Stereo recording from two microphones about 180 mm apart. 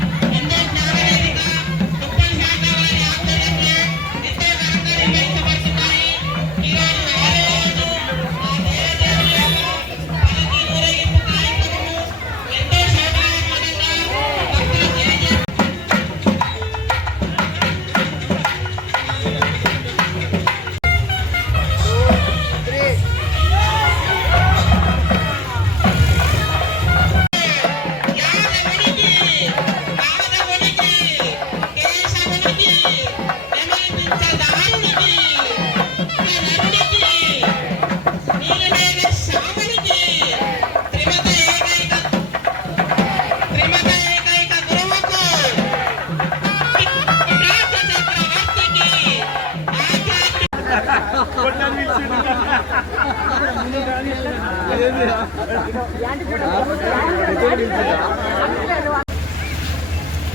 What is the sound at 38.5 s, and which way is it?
Music, 50° left (ahead or behind).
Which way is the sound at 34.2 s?
20° left (ahead or behind).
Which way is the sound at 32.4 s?
15° left (ahead or behind).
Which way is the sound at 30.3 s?
15° left (ahead or behind).